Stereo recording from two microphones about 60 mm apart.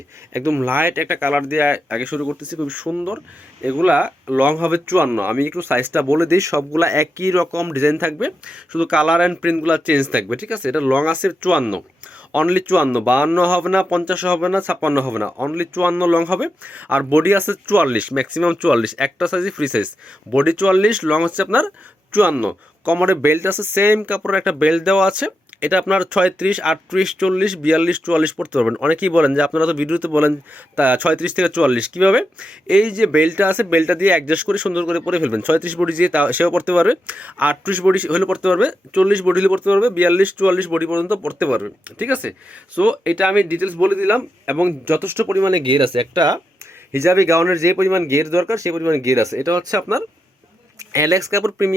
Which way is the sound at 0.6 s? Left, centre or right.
Right.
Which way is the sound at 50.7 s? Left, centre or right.
Right.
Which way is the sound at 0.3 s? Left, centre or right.
Right.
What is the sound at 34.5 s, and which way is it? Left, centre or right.
Speech, centre.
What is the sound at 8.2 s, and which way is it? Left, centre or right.
Speech, right.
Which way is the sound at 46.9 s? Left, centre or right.
Right.